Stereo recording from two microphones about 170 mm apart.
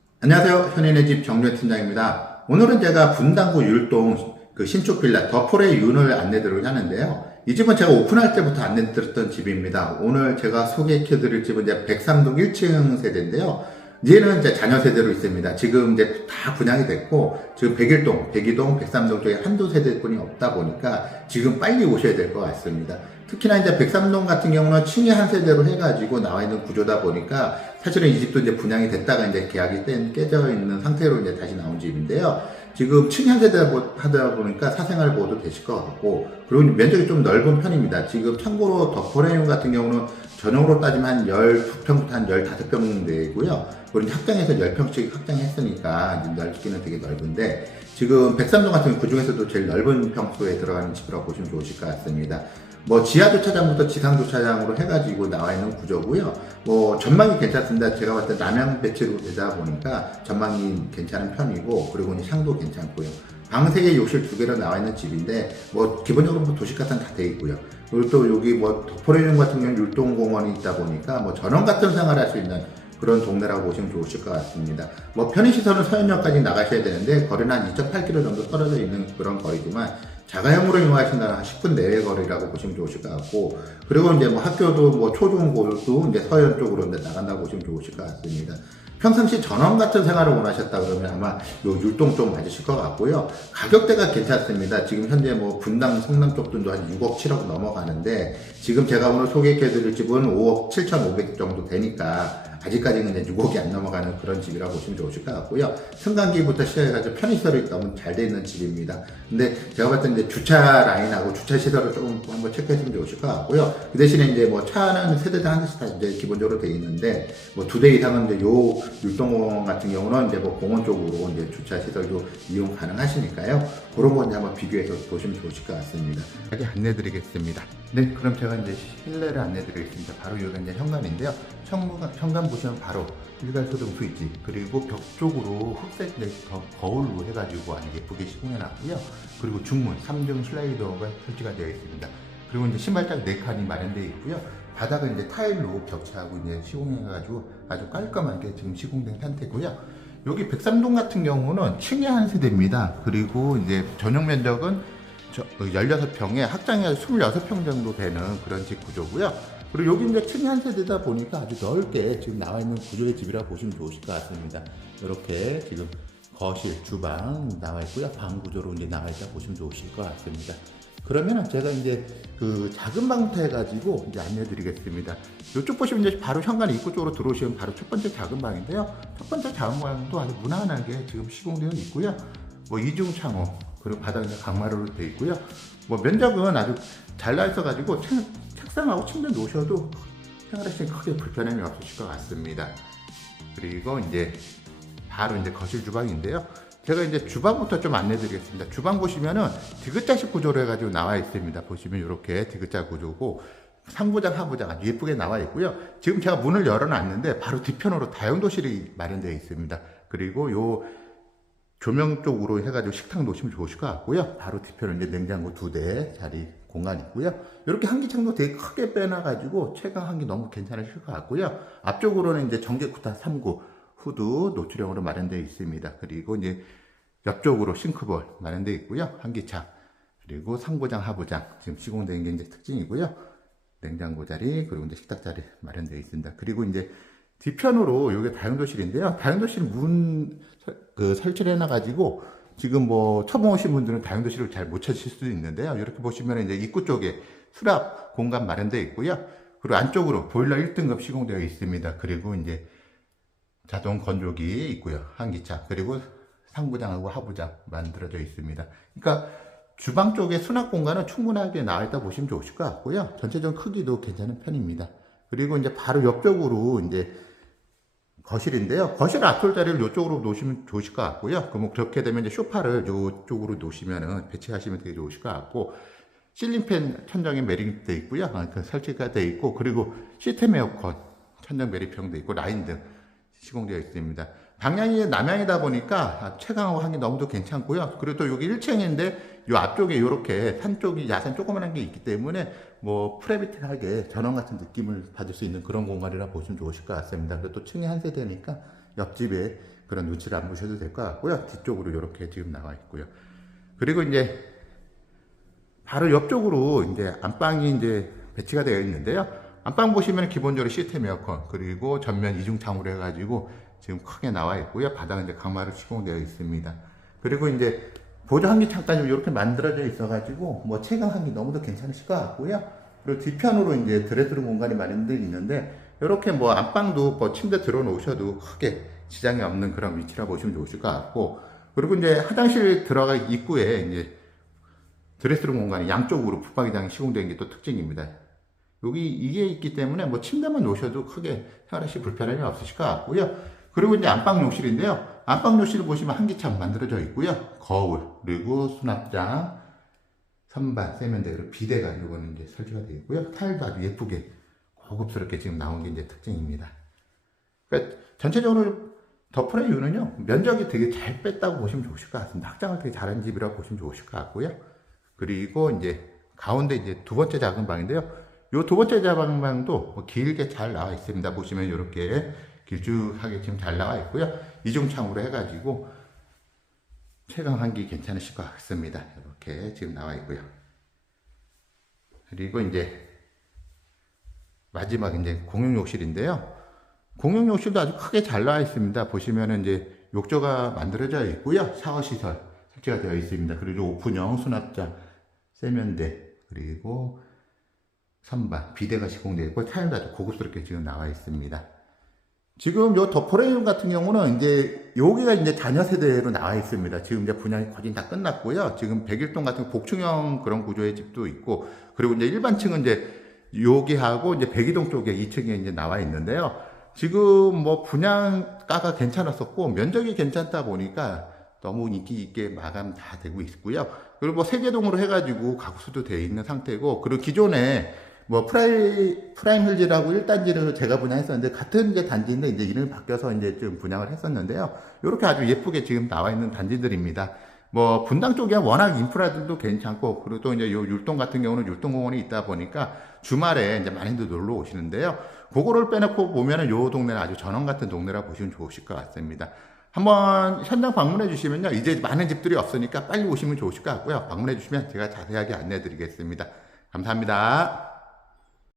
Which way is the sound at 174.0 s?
Centre (ahead or behind).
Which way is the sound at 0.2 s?
Centre (ahead or behind).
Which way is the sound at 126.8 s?
Centre (ahead or behind).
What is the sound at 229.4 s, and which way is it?
A man's voice, centre (ahead or behind).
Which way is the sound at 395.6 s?
15° left (ahead or behind).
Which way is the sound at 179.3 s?
Centre (ahead or behind).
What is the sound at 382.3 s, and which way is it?
A man's voice, 5° right (ahead or behind).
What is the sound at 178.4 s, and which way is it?
Speech, 10° left (ahead or behind).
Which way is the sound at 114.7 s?
Centre (ahead or behind).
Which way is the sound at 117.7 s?
Centre (ahead or behind).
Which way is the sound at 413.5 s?
Centre (ahead or behind).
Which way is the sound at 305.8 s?
10° left (ahead or behind).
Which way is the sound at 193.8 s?
5° left (ahead or behind).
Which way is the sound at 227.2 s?
15° left (ahead or behind).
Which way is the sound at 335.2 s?
5° right (ahead or behind).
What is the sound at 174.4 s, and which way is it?
Speech, 15° right (ahead or behind).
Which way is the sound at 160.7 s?
25° right (ahead or behind).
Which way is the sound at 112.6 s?
Centre (ahead or behind).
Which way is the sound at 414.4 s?
15° left (ahead or behind).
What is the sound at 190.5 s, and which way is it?
A man's voice, 5° right (ahead or behind).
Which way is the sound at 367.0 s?
Centre (ahead or behind).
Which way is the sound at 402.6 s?
30° right (ahead or behind).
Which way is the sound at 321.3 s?
20° right (ahead or behind).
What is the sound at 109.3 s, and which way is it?
Speech, centre (ahead or behind).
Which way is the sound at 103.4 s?
Centre (ahead or behind).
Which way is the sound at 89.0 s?
Centre (ahead or behind).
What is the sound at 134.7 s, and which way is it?
A man's voice, 5° right (ahead or behind).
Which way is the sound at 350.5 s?
15° left (ahead or behind).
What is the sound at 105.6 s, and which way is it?
Speech, centre (ahead or behind).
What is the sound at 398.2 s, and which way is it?
Speech, 5° left (ahead or behind).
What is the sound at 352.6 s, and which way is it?
A man's voice, 20° left (ahead or behind).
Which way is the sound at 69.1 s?
Centre (ahead or behind).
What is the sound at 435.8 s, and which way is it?
Speech, 5° right (ahead or behind).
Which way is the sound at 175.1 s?
Centre (ahead or behind).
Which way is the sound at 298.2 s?
25° right (ahead or behind).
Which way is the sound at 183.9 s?
Centre (ahead or behind).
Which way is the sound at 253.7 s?
5° right (ahead or behind).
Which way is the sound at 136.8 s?
10° right (ahead or behind).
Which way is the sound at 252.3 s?
5° right (ahead or behind).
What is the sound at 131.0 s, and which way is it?
A man's voice, centre (ahead or behind).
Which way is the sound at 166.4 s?
35° right (ahead or behind).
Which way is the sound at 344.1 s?
10° right (ahead or behind).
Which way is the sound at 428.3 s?
20° right (ahead or behind).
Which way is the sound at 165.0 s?
30° right (ahead or behind).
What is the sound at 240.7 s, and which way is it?
A man's voice, 35° right (ahead or behind).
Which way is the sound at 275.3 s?
10° right (ahead or behind).